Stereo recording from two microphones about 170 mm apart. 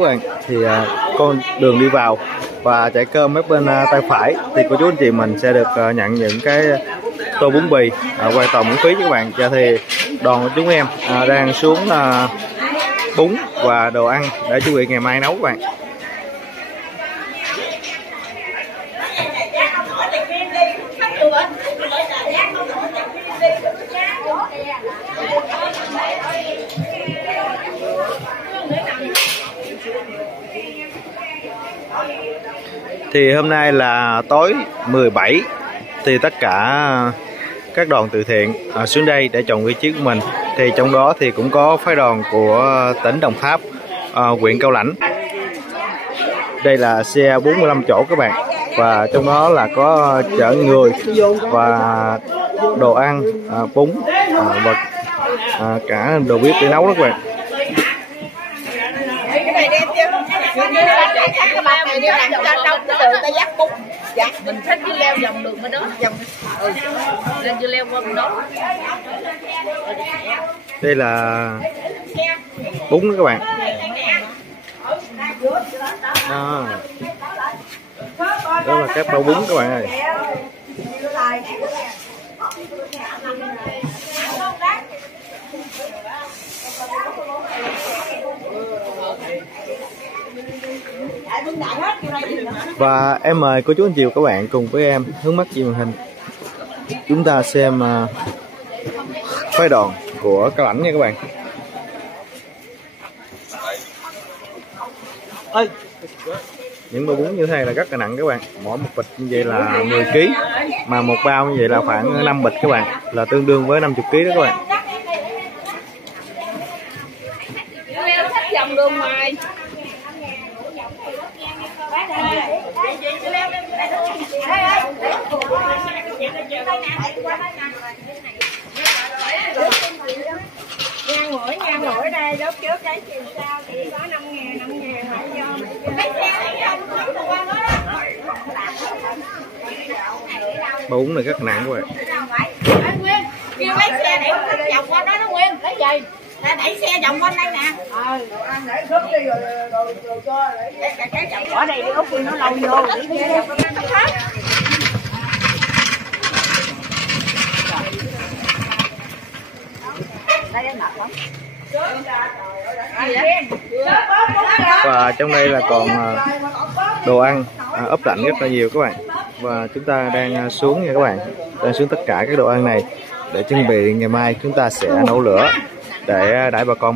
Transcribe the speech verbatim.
Thì uh, con đường đi vào và chạy cơm mấy bên uh, tay phải thì cô chú anh chị mình sẽ được uh, nhận những cái tô bún bì uh, quay tàu miễn phí với các bạn. Giờ thì đoàn của chúng em uh, đang xuống uh, bún và đồ ăn để chuẩn bị ngày mai nấu các bạn. Thì hôm nay là tối mười bảy thì tất cả các đoàn từ thiện à, xuống đây để chọn vị trí của mình. Thì trong đó thì cũng có phái đoàn của tỉnh Đồng Tháp, à, huyện Cao Lãnh. Đây là xe bốn mươi lăm chỗ các bạn, và trong đó là có chở người và đồ ăn, à, bún à, và à, cả đồ bếp để nấu đó các bạn. Cái bạc này đi làm cho đâu từ ta dắt bún. Dạ, mình thích dưa leo vòng đường bên đó, vòng. Ừ. Lên dưa leo qua bên đó. Đây là bún đó các bạn. Đó. Đó là các bao bún các bạn ơi. Và em mời cô chú anh chị và các bạn cùng với em hướng mắt về màn hình. Chúng ta xem uh, phái đoàn của Cao Lãnh nha các bạn. Những bao bún như thế này là rất là nặng các bạn. Mỗi một bịch như vậy là mười ki lô gam, mà một bao như vậy là khoảng năm bịch các bạn, là tương đương với năm mươi ki lô gam đó các bạn. Ngang mũi, ngang mũi đây, lớp trước cái chiều sau chỉ có năm ngàn, năm ngàn hãy cho bún này rất nặng các bạn. Nguyên, kêu lấy xe để vòng qua đó đó Nguyên, lấy gì? Để đẩy xe vòng qua đây nè. Ờ, đồ ăn để khớp đi rồi rồi rồi cho để cái cái vòng ở đây đi Út nó lâu vô để đi hết. Và trong đây là còn đồ ăn à, ướp lạnh rất là nhiều các bạn. Và chúng ta đang xuống nha các bạn, đang xuống tất cả các đồ ăn này để chuẩn bị ngày mai chúng ta sẽ nấu lửa để đãi bà con.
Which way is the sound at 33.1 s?
15° left (ahead or behind).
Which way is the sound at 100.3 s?
30° right (ahead or behind).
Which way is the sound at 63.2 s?
5° left (ahead or behind).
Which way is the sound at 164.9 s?
10° right (ahead or behind).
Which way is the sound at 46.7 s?
Centre (ahead or behind).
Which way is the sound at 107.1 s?
5° right (ahead or behind).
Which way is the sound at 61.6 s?
5° left (ahead or behind).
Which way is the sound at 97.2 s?
25° right (ahead or behind).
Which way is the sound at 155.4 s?
15° left (ahead or behind).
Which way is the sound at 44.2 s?
5° left (ahead or behind).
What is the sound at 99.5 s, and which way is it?
Speech, 20° right (ahead or behind).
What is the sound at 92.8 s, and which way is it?
Speech, 25° right (ahead or behind).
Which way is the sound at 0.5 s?
15° right (ahead or behind).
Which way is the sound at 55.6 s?
5° right (ahead or behind).